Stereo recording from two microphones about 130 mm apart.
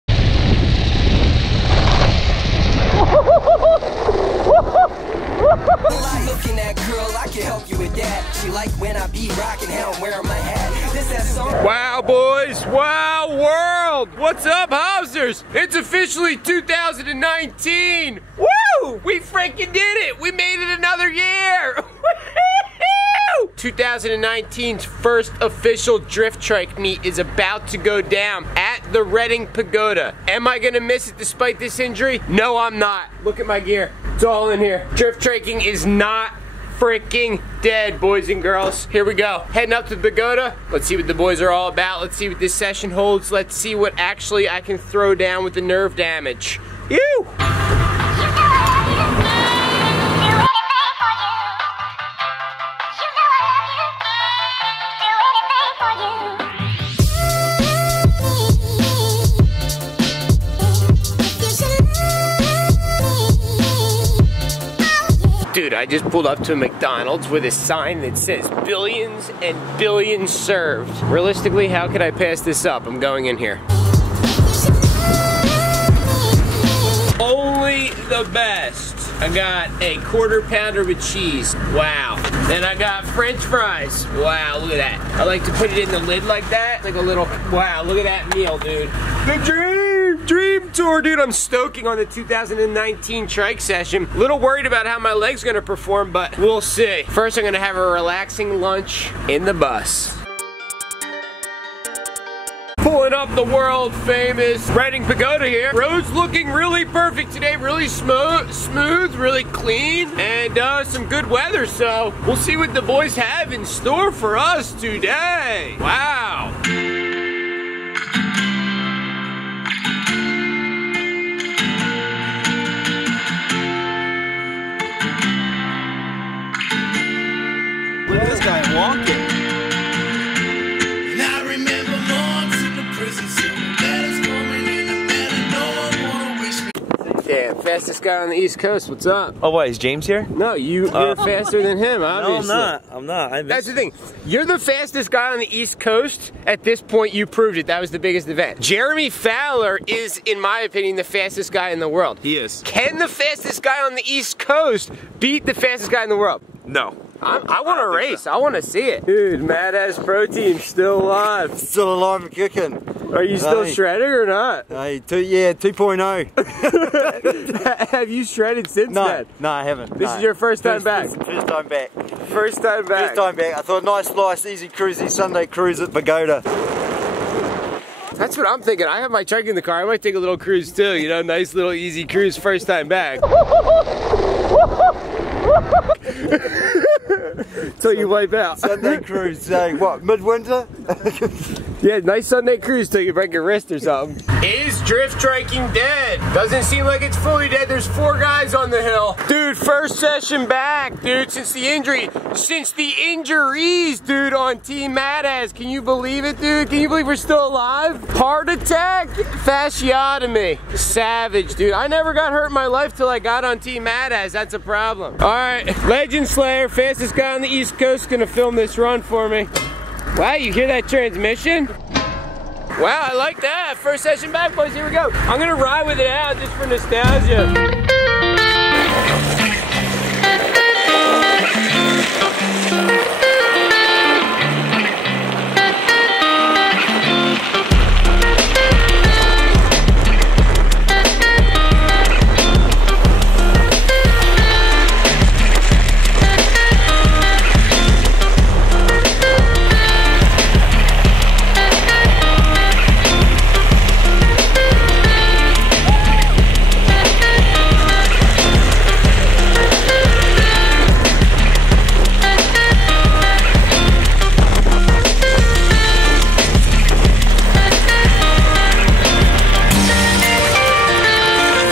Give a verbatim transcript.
Looking at girl, I can help you with that. She like when I be rocking how I'm wearing my hat. This that song. Wow, boys! Wow, world! What's up, Hausers? It's officially two thousand nineteen. Woo! We freaking did it! We made it another year. two thousand nineteen's first official drift trike meet is about to go down at the Reading Pagoda. Am I gonna miss it despite this injury? No, I'm not. Look at my gear. It's all in here. Drift triking is not freaking dead, boys and girls. Here we go. Heading up to the Pagoda. Let's see what the boys are all about. Let's see what this session holds. Let's see what actually I can throw down with the nerve damage. Ew! Dude, I just pulled up to a McDonald's with a sign that says billions and billions served. Realistically, how could I pass this up? I'm going in here. Only the best. I got a quarter pounder with cheese. Wow. Then I got French fries. Wow, look at that. I like to put it in the lid like that. Like a little, wow, look at that meal, dude. The dream, dream tour, dude. I'm stoking on the two thousand nineteen trike session. A little worried about how my leg's gonna perform, but we'll see. First, I'm gonna have a relaxing lunch in the bus. Pulling up the world famous Reading Pagoda here. Road's looking really perfect today, really smooth, smooth, really clean, and uh, some good weather, so we'll see what the boys have in store for us today. Wow. Look at this guy walking. Damn, fastest guy on the East Coast, what's up? Oh, what, is James here? No, you, you're uh, faster than him, obviously. No, I'm not, I'm not. I That's the thing, you're the fastest guy on the East Coast. At this point, you proved it, that was the biggest event. Jeremy Fowler is, in my opinion, the fastest guy in the world. He is. Can the fastest guy on the East Coast beat the fastest guy in the world? No. I, I want to race. So. I want to see it. Dude, Mad Ass Protein still alive. Still alive and kicking. Are you still hey. shredding or not? Hey, two, yeah, two point oh. Have you shredded since no, then? No, I haven't. This no. is your first time first, back? First time back. First time back. First time back. I thought nice, nice, easy cruisy Sunday cruise at Pagoda. That's what I'm thinking. I have my trike in the car. I might take a little cruise too. You know, nice little easy cruise first time back. Till you wipe out. Sunday cruise, say what, midwinter? Yeah, nice Sunday cruise till you break your wrist or something. Is drift triking dead? Doesn't seem like it's fully dead. There's four guys on the hill. Dude, first session back, dude, since the injury. Since the injuries, dude, on Team Mad Ass. Can you believe it, dude? Can you believe we're still alive? Heart attack, fasciotomy. Savage, dude. I never got hurt in my life till I got on Team Mad Ass. That's a problem. All right, Legend Slayer, fastest guy on the East Coast, gonna film this run for me. Wow, you hear that transmission? Wow, I like that. First session back, boys, here we go. I'm gonna ride with it out just for nostalgia.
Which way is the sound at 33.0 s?
20° right (ahead or behind).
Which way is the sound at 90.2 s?
Centre (ahead or behind).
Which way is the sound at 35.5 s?
10° right (ahead or behind).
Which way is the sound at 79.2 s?
5° left (ahead or behind).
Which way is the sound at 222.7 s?
Centre (ahead or behind).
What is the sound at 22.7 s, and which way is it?
Speech, centre (ahead or behind).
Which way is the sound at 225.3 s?
15° left (ahead or behind).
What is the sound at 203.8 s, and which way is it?
Speech, centre (ahead or behind).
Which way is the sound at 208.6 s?
5° left (ahead or behind).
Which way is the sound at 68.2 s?
10° right (ahead or behind).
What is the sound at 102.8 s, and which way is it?
Speech, 20° left (ahead or behind).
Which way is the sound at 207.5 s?
30° right (ahead or behind).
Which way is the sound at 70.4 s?
Centre (ahead or behind).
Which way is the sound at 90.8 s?
Centre (ahead or behind).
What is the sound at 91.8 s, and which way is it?
Speech, 15° left (ahead or behind).